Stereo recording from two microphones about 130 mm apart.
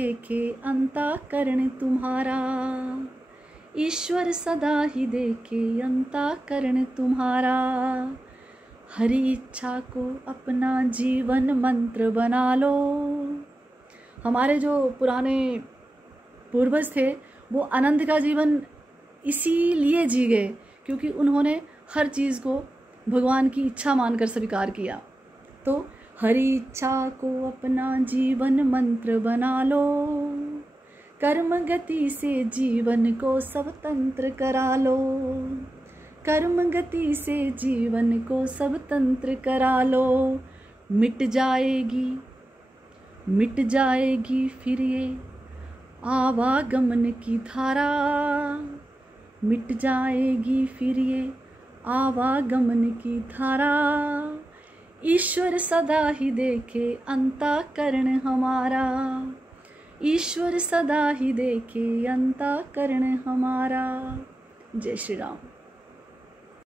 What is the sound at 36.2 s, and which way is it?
A woman's voice, 20° right (ahead or behind).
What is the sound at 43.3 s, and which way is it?
A woman's voice, 10° right (ahead or behind).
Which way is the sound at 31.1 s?
15° right (ahead or behind).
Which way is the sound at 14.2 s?
10° right (ahead or behind).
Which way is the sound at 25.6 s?
15° right (ahead or behind).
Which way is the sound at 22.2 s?
10° right (ahead or behind).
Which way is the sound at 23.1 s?
10° right (ahead or behind).